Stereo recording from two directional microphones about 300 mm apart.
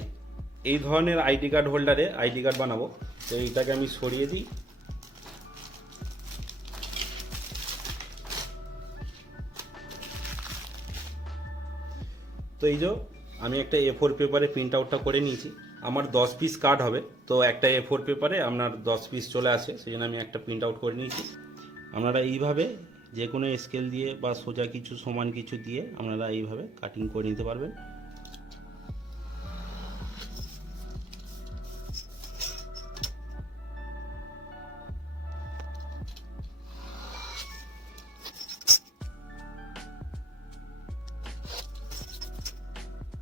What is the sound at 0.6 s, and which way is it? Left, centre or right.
Speech, centre.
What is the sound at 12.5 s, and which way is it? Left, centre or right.
Speech, centre.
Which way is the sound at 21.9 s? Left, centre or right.
Right.